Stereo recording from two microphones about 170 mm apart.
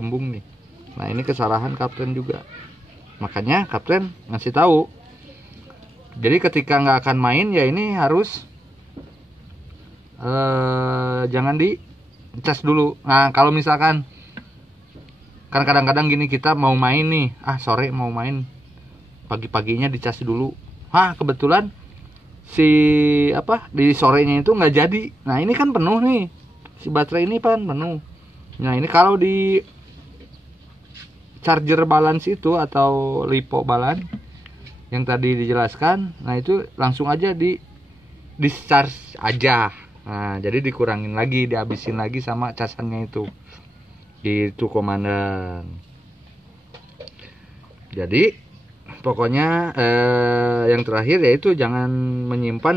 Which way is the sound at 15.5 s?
10° right (ahead or behind).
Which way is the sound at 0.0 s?
10° right (ahead or behind).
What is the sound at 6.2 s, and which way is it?
A man's voice, 10° right (ahead or behind).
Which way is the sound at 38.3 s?
10° right (ahead or behind).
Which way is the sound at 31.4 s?
15° right (ahead or behind).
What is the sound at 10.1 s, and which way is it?
A man's voice, 15° right (ahead or behind).